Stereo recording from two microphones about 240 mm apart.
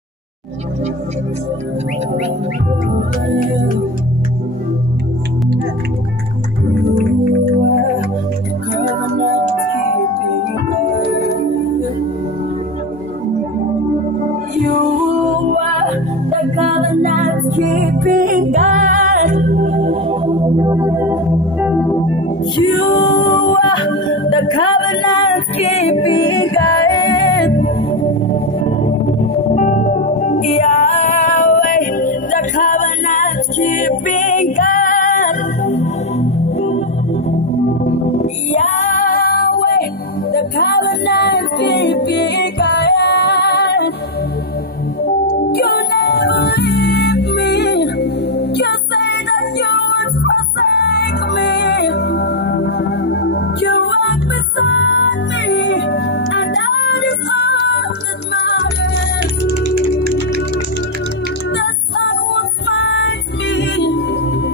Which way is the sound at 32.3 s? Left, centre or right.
Left.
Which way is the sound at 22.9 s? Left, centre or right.
Centre.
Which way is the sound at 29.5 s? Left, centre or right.
Left.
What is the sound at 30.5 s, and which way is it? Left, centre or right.
Female singing, left.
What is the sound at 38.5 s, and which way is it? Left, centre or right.
Music, left.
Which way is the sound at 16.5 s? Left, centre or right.
Right.